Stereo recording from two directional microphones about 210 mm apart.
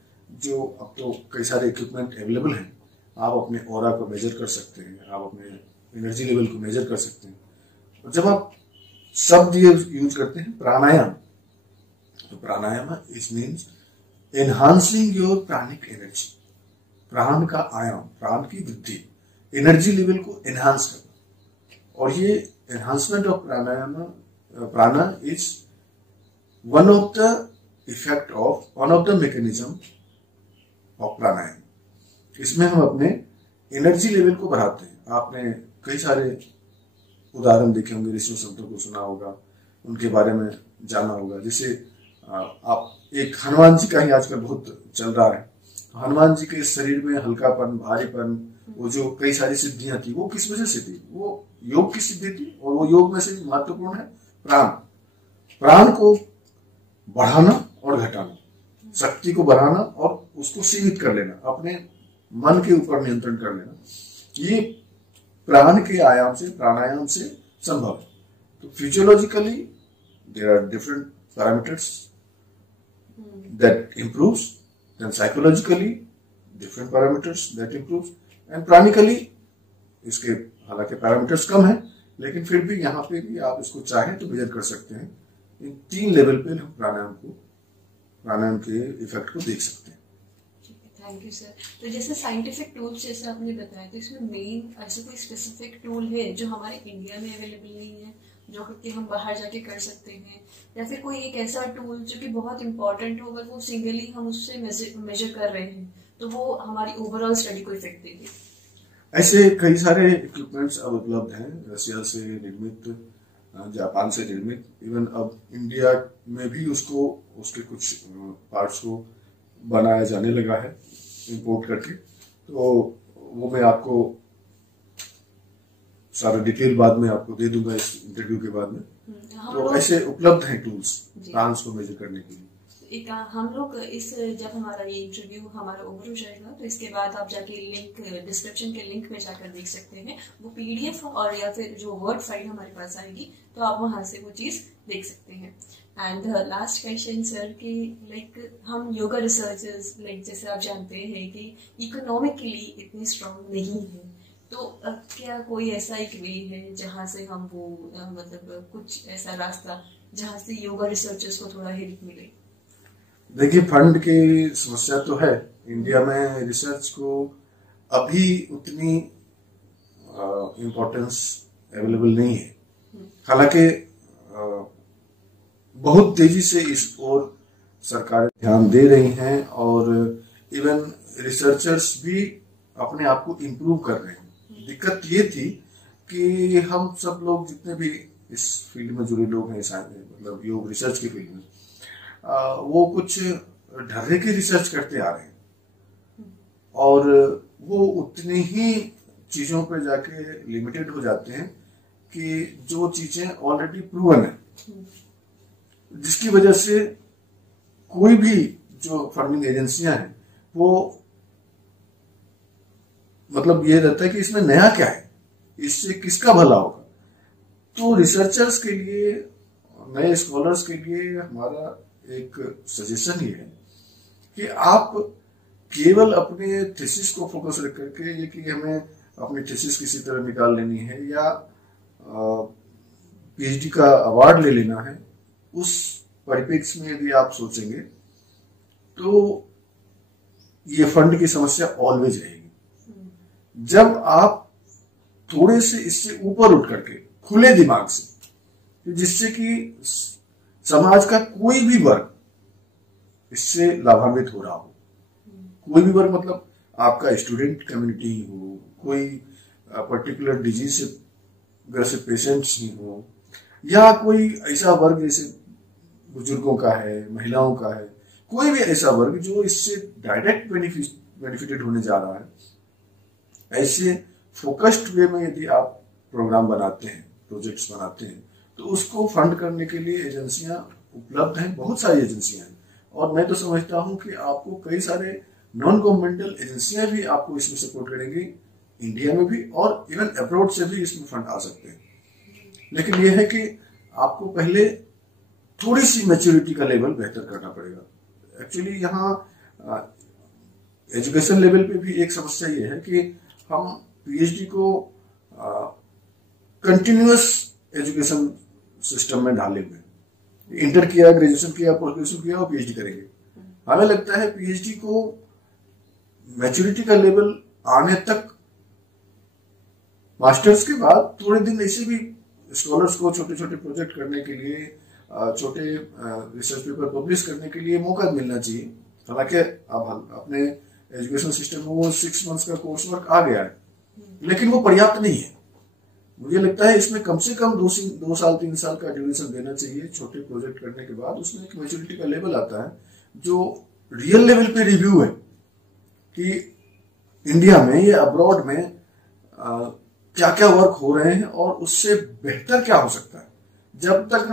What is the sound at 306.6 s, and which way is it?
Speech, 15° right (ahead or behind).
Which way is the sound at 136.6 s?
15° left (ahead or behind).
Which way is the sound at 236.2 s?
15° right (ahead or behind).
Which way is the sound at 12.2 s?
15° right (ahead or behind).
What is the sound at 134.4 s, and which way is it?
A woman's voice, 15° left (ahead or behind).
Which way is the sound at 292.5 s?
15° right (ahead or behind).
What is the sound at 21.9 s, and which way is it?
Speech, 15° right (ahead or behind).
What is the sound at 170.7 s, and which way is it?
Speech, 15° right (ahead or behind).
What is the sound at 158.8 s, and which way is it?
A woman's voice, 15° left (ahead or behind).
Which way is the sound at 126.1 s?
15° right (ahead or behind).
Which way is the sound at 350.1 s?
15° right (ahead or behind).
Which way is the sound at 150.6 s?
15° left (ahead or behind).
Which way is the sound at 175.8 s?
15° right (ahead or behind).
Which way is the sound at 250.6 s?
15° right (ahead or behind).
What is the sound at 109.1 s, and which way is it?
A man's voice, 15° right (ahead or behind).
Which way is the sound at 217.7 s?
15° right (ahead or behind).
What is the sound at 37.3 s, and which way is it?
Speech, 15° right (ahead or behind).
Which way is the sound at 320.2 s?
15° right (ahead or behind).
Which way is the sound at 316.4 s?
15° right (ahead or behind).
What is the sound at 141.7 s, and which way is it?
A woman's voice, 15° left (ahead or behind).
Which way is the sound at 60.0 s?
15° right (ahead or behind).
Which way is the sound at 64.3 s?
15° right (ahead or behind).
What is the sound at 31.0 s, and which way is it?
A man's voice, 15° right (ahead or behind).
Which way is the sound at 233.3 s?
15° right (ahead or behind).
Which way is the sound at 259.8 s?
15° right (ahead or behind).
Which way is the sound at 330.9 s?
15° right (ahead or behind).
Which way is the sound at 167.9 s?
15° right (ahead or behind).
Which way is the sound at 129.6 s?
15° right (ahead or behind).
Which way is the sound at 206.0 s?
15° right (ahead or behind).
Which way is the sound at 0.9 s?
15° right (ahead or behind).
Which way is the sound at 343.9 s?
15° right (ahead or behind).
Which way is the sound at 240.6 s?
15° right (ahead or behind).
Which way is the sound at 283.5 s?
15° right (ahead or behind).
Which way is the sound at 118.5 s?
15° right (ahead or behind).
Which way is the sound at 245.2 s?
15° right (ahead or behind).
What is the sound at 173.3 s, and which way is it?
Speech, 15° right (ahead or behind).